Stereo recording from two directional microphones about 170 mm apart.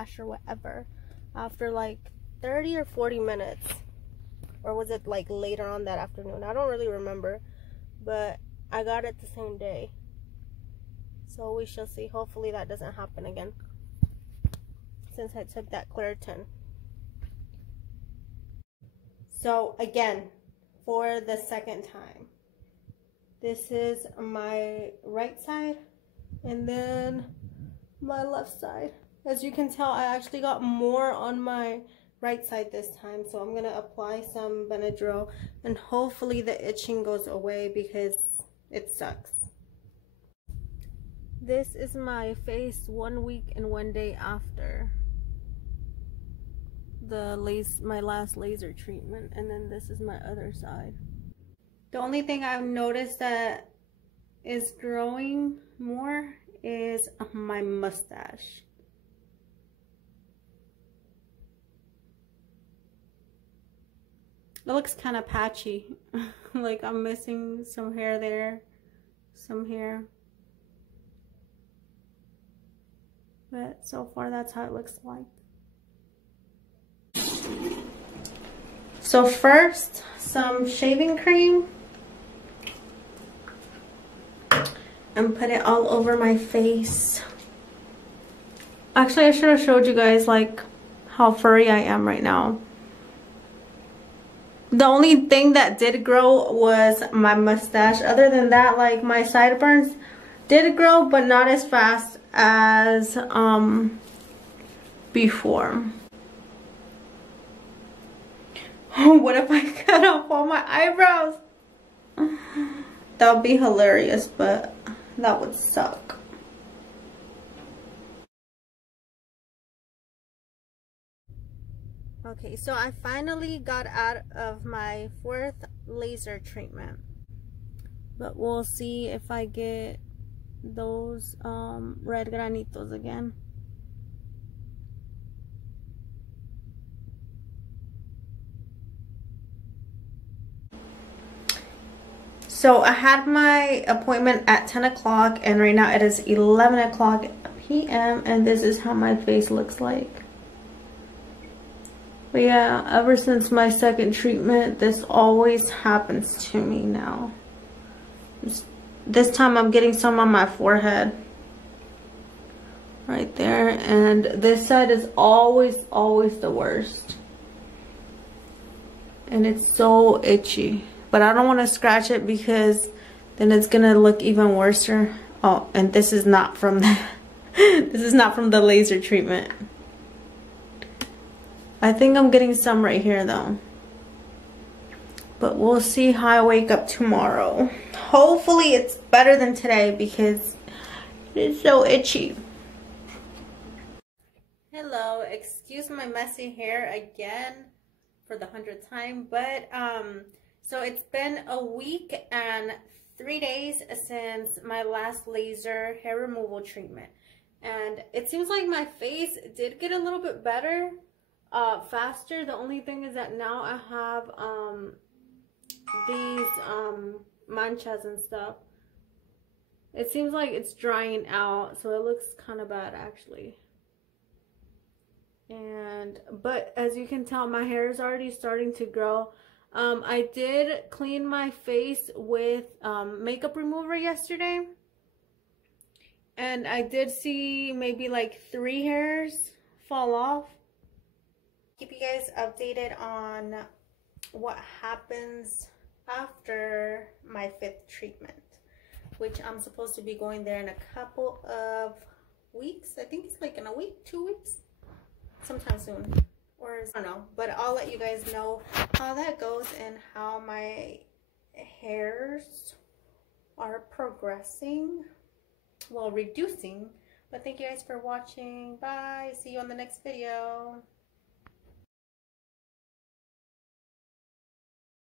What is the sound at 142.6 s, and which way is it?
A woman's voice, centre (ahead or behind).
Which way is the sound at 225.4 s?
25° right (ahead or behind).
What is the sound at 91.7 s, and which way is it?
Speech, centre (ahead or behind).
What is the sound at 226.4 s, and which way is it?
A woman's voice, 40° right (ahead or behind).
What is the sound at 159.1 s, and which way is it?
A woman's voice, centre (ahead or behind).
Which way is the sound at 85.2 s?
10° left (ahead or behind).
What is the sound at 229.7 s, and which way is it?
Speech, 55° right (ahead or behind).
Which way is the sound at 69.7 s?
35° right (ahead or behind).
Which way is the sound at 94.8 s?
5° right (ahead or behind).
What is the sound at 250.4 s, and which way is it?
A woman's voice, 5° left (ahead or behind).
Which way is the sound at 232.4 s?
35° right (ahead or behind).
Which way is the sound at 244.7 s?
10° left (ahead or behind).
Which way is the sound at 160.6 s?
Centre (ahead or behind).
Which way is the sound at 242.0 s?
10° left (ahead or behind).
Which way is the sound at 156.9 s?
5° right (ahead or behind).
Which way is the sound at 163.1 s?
5° right (ahead or behind).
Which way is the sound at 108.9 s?
10° right (ahead or behind).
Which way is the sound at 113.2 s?
Centre (ahead or behind).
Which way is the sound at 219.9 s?
45° right (ahead or behind).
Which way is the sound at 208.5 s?
35° right (ahead or behind).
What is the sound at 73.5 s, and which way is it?
Speech, 25° right (ahead or behind).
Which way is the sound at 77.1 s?
10° left (ahead or behind).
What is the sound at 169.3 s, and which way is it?
A woman's voice, 10° right (ahead or behind).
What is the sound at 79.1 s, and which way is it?
Speech, 5° left (ahead or behind).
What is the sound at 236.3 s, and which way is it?
Speech, 5° right (ahead or behind).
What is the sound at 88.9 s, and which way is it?
A woman's voice, 10° left (ahead or behind).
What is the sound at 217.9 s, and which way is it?
A woman's voice, 30° right (ahead or behind).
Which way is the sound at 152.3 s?
10° left (ahead or behind).